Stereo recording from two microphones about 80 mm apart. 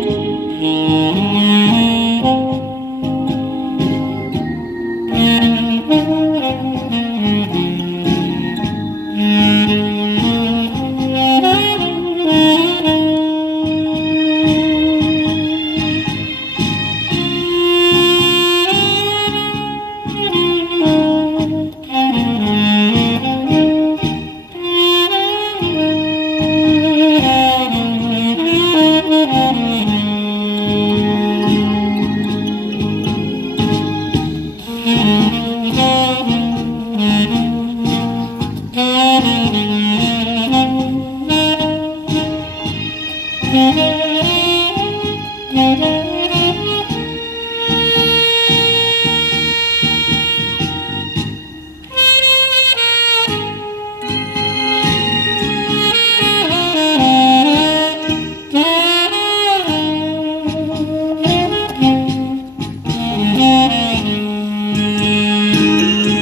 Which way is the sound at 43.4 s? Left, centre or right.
Left.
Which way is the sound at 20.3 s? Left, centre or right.
Left.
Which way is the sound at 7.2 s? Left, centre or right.
Left.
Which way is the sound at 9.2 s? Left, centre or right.
Left.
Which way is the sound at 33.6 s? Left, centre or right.
Left.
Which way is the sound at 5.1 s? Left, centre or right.
Left.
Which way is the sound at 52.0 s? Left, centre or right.
Left.